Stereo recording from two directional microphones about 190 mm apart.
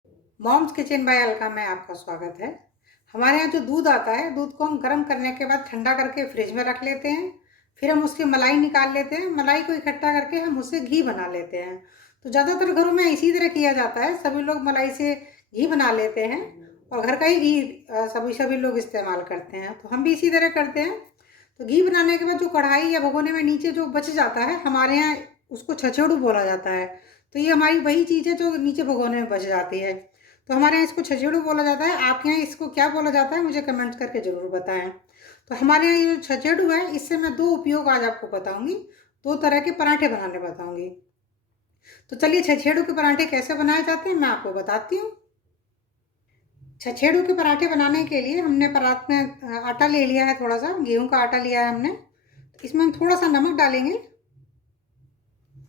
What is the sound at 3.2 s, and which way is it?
A woman's voice, 50° left (ahead or behind).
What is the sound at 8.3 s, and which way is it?
A woman's voice, 55° left (ahead or behind).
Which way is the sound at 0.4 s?
50° left (ahead or behind).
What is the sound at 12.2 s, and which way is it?
A woman's voice, 50° left (ahead or behind).